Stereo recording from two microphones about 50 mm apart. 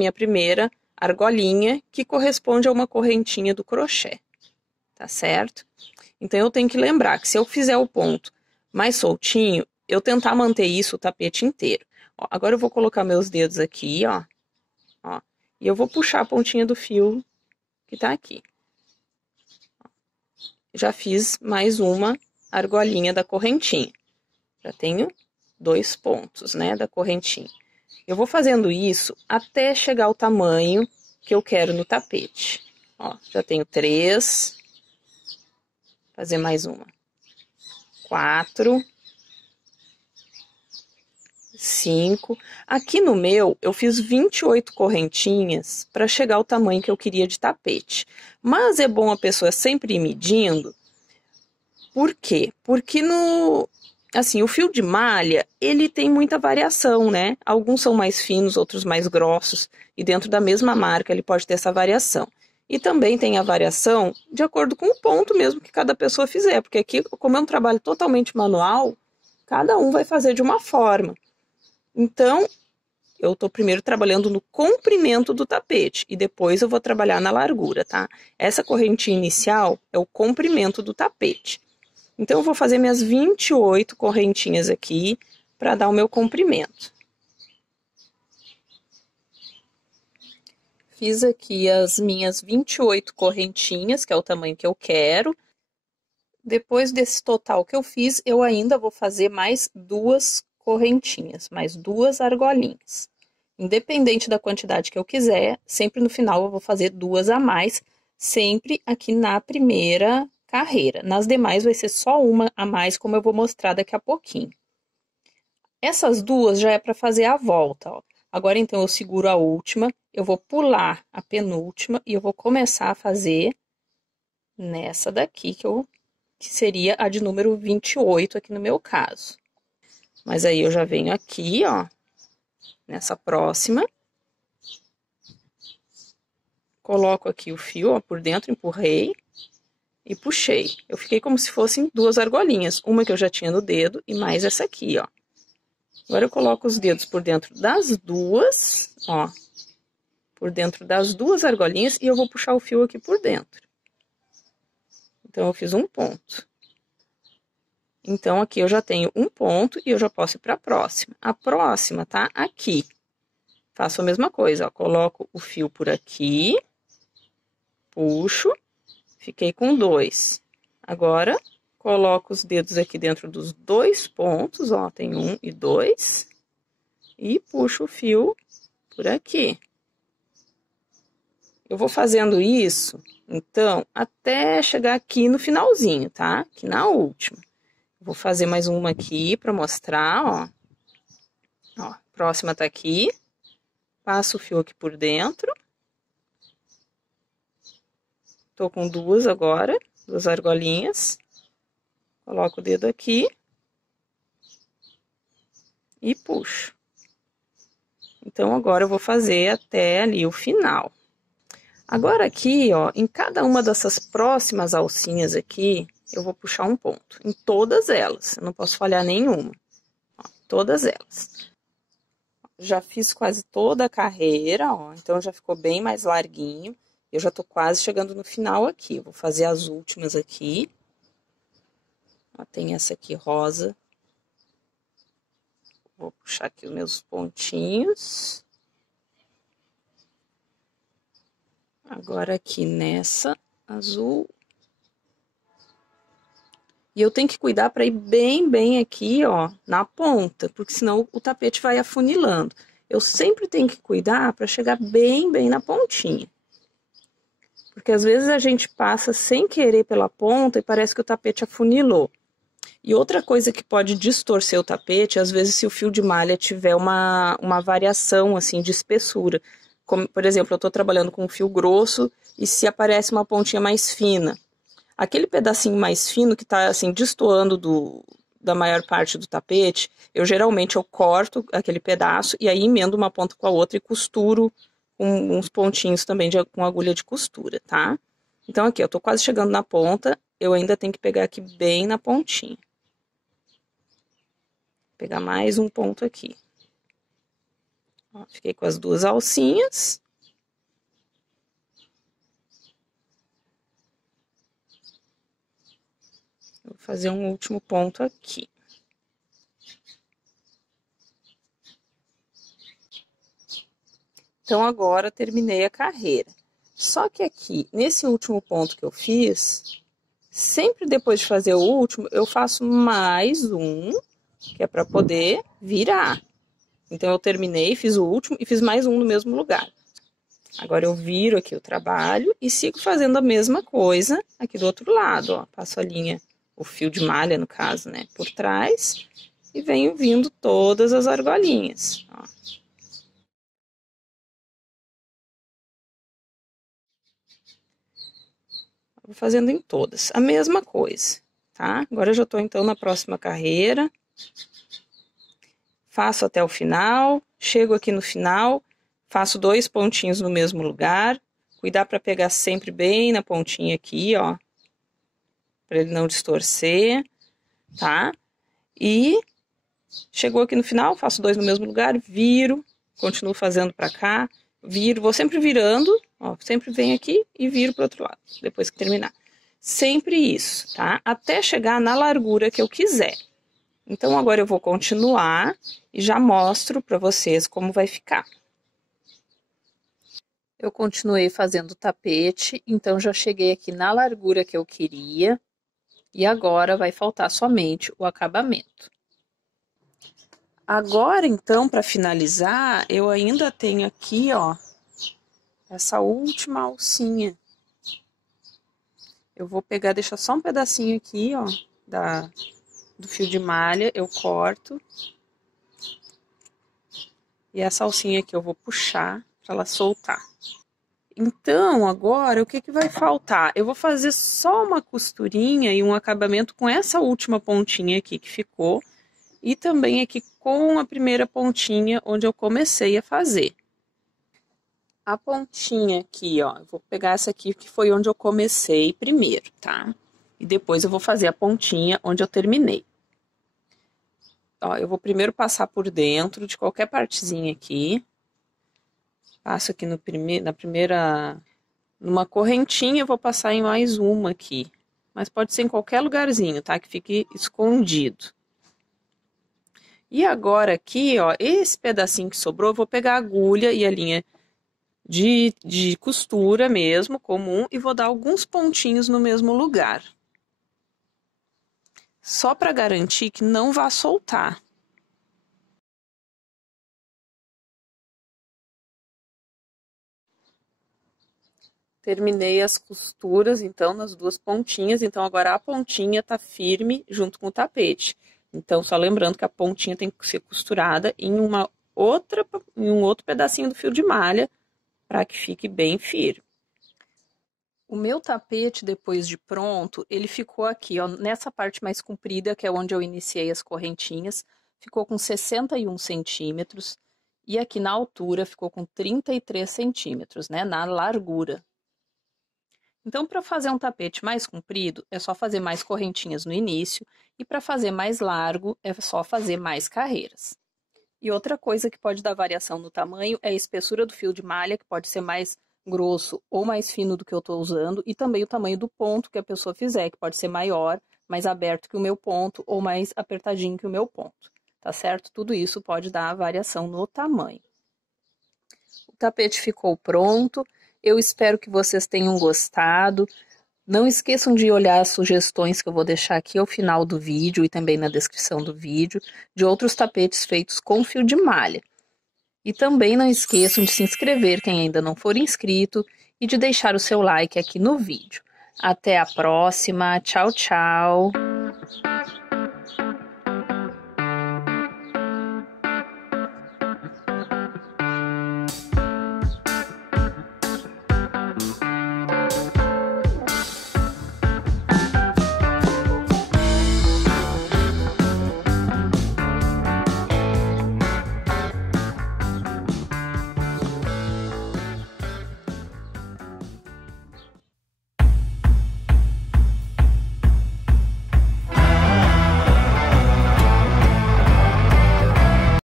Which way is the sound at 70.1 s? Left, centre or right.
Centre.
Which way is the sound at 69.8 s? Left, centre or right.
Centre.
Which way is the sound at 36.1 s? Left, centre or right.
Centre.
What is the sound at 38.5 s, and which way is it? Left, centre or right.
Speech, centre.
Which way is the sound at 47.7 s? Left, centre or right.
Centre.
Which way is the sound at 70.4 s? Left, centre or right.
Centre.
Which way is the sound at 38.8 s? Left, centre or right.
Left.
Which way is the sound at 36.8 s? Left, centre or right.
Left.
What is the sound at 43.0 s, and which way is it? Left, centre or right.
Speech, centre.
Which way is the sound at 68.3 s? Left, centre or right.
Left.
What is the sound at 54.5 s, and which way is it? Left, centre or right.
A woman's voice, left.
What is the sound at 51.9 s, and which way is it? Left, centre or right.
A woman's voice, centre.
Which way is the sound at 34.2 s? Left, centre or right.
Centre.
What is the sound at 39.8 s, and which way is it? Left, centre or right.
Bird, left.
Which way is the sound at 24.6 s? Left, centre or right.
Left.